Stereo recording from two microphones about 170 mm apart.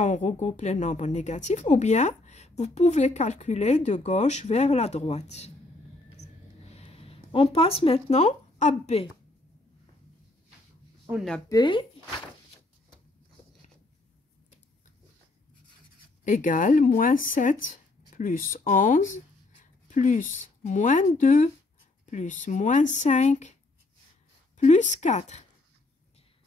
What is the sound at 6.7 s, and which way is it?
Speech, 35° left (ahead or behind).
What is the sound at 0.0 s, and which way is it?
Speech, 45° left (ahead or behind).